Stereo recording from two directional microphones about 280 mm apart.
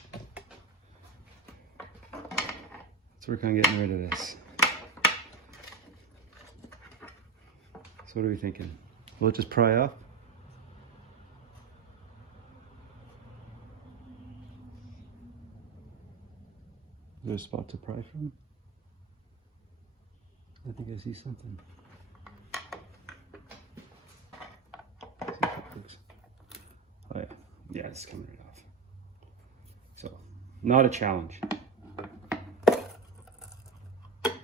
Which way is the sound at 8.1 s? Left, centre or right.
Right.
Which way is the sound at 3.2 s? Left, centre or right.
Right.